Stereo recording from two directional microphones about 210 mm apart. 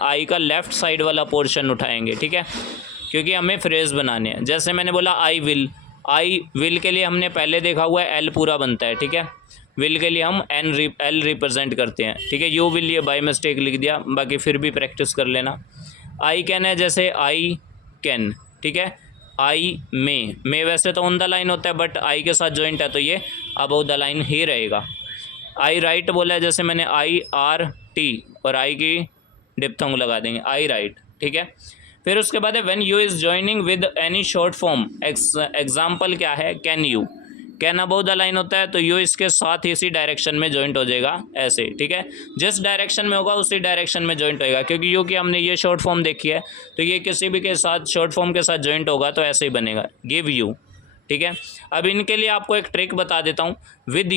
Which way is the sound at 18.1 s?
35° left (ahead or behind).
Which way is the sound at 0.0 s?
30° left (ahead or behind).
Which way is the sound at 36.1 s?
35° left (ahead or behind).